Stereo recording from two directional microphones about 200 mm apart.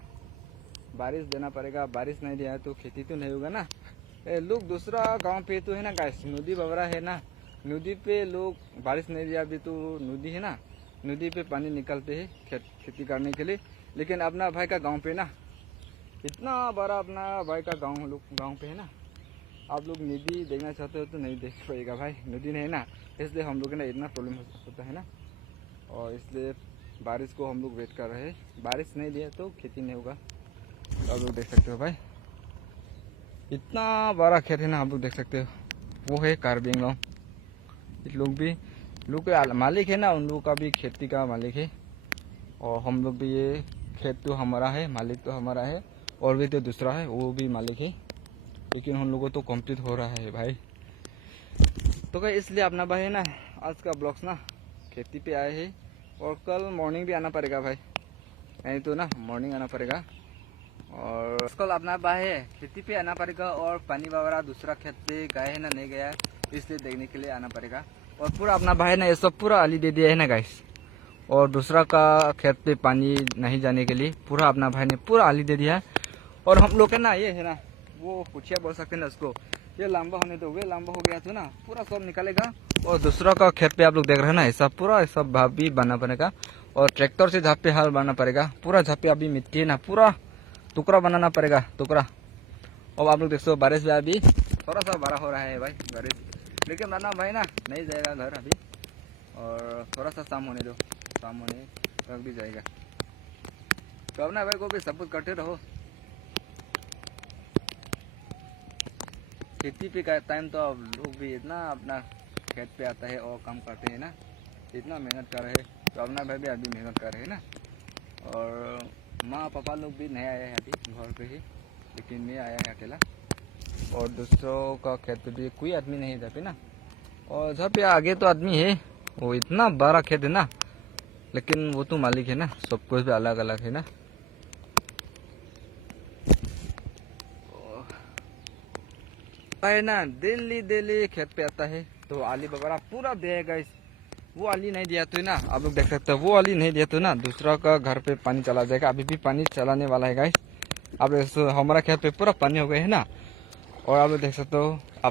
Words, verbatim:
बारिश देना पड़ेगा, बारिश नहीं दिया तो खेती तो नहीं होगा ना। ए, लोग दूसरा गांव पे तो है ना गाइस, नदी बबरा है ना, नदी पे लोग बारिश नहीं दिया अभी तो नदी है ना, नदी पे पानी निकलते हैं खेत खेती करने के लिए। लेकिन अपना भाई का गांव पे ना इतना बड़ा अपना भाई का गांव लोग गांव पे है ना, आप लोग नदी देखना चाहते हो तो नहीं देख पाएगा भाई, नदी नहीं है ना, इसलिए हम लोग ना इतना प्रॉब्लम होता है ना। और इसलिए बारिश को हम लोग वेट कर रहे हैं, बारिश नहीं दिया तो खेती नहीं होगा। तो आप लोग देख सकते हो भाई इतना बड़ा खेत है ना, आप लोग देख सकते हो, वो है कार्बी आंगलॉन्ग। इस लोग भी लोग के मालिक है ना, उन लोगों का भी खेती का मालिक है, और हम लोग भी ये खेत तो हमारा है, मालिक तो हमारा है, और भी तो दूसरा है वो भी मालिक है, लेकिन उन लोगों तो कंप्लीट हो रहा है भाई। तो भाई इसलिए अपना भाई है ना आज का ब्लॉग्स ना खेती पे आए हैं, और कल मॉर्निंग भी आना पड़ेगा भाई, नहीं तो ना मॉर्निंग आना पड़ेगा। और कल अपना भाई है खेती पे आना पड़ेगा, और पानी वगैरह दूसरा खेत पे गए है ना नहीं गया, इसलिए देखने के लिए आना पड़ेगा। और पूरा अपना भाई ना ये सब पूरा आली दे दिया है ना गाइस, और दूसरा का खेत पे पानी नहीं जाने के लिए पूरा अपना भाई ने पूरा आली दे दिया है। और हम लोग है ना ये है ना वो कुचिया बोल सकते हैं ना उसको, ये लंबा होने दो, वे लंबा हो गया तो ना पूरा सब निकलेगा। और दूसरा का खेत पे आप लोग देख रहे हैं ना ऐसा पूरा ऐसा भाप भी बनना पड़ेगा, और ट्रैक्टर से झाप पे हल बनाना पड़ेगा, पूरा झाप पे अभी मिट्टी है ना पूरा टुकड़ा बनाना पड़ेगा टुकड़ा। और आप लोग देख सो बारिश भी अभी थोड़ा सा बड़ा हो रहा है भाई बारिश, लेकिन ना भाई ना नहीं जाएगा घर अभी, और थोड़ा सा शाम होने दो, शाम होने तक भी जाएगा। तो अपना भाई को भी सपोर्ट करते रहो, खेती पे का टाइम तो अब लोग भी इतना अपना खेत पे आता है और काम करते हैं ना, इतना मेहनत कर रहे हैं। तो अपना भाई भी अभी मेहनत कर रहे हैं ना, और माँ पापा लोग भी नहीं आए हैं अभी घर पे ही, लेकिन मैं आया है अकेला। और दूसरों का खेत पे भी कोई आदमी नहीं था पे ना, और जहाँ पे आगे तो आदमी है, वो इतना बड़ा खेत है ना, लेकिन वो तो मालिक है ना, सब कुछ भी अलग अलग है ना। है ना दिल्ली दिल्ली खेत पे आता है तो आली वगैरह पूरा देगा। इस वो आली नहीं दिया तो ना आप लोग देख सकते हो, वो आली नहीं दिया तो ना दूसरा का घर पे पानी चला जाएगा। अभी भी पानी चलाने वाला है गाइस, अब हमारा खेत पे पूरा पानी हो गया है ना। और आप लोग देख सकते हो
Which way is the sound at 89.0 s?
25° left (ahead or behind).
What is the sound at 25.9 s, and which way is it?
Speech, 20° right (ahead or behind).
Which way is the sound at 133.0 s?
10° left (ahead or behind).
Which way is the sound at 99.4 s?
30° right (ahead or behind).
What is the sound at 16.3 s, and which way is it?
A man's voice, 20° right (ahead or behind).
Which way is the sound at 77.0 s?
35° right (ahead or behind).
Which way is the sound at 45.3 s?
25° left (ahead or behind).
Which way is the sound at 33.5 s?
25° left (ahead or behind).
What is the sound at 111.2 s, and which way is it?
Speech, 25° right (ahead or behind).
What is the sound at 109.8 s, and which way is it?
Speech, 25° right (ahead or behind).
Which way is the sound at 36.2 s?
10° left (ahead or behind).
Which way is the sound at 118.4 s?
25° right (ahead or behind).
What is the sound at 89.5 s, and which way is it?
A man's voice, 10° left (ahead or behind).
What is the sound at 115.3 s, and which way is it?
Speech, 25° right (ahead or behind).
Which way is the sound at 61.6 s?
15° right (ahead or behind).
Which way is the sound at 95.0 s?
30° right (ahead or behind).